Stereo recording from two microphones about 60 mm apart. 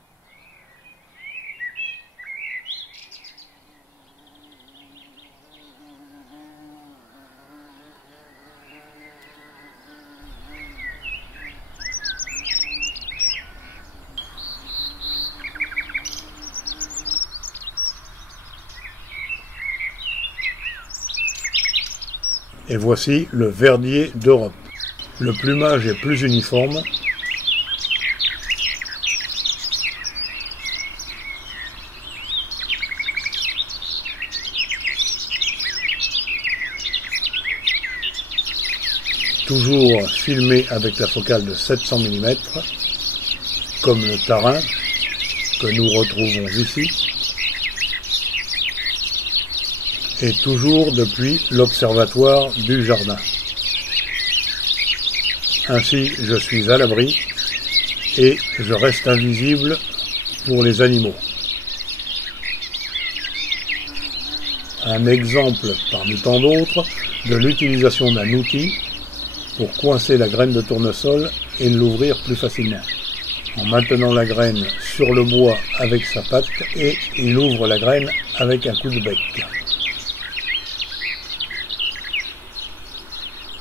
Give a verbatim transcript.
Et voici le verdier d'Europe. Le plumage est plus uniforme. Toujours filmé avec la focale de sept cents millimètres, comme le tarin que nous retrouvons ici. Et toujours depuis l'observatoire du jardin. Ainsi, je suis à l'abri et je reste invisible pour les animaux. Un exemple parmi tant d'autres de l'utilisation d'un outil pour coincer la graine de tournesol et l'ouvrir plus facilement. En maintenant la graine sur le bois avec sa patte et il ouvre la graine avec un coup de bec.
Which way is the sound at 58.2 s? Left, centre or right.
Centre.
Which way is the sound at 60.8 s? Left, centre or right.
Centre.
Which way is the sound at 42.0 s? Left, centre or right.
Left.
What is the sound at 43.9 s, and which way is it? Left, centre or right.
Speech, left.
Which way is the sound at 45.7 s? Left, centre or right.
Left.